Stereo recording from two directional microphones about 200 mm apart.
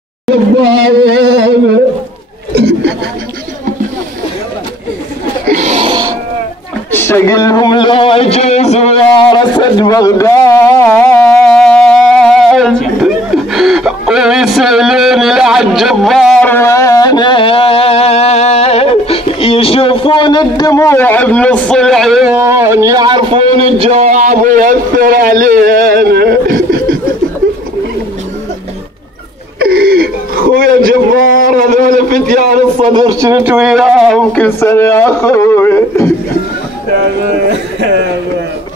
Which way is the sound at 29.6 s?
50° right (ahead or behind).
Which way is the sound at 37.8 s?
60° right (ahead or behind).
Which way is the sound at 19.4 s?
30° left (ahead or behind).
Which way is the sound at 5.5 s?
35° right (ahead or behind).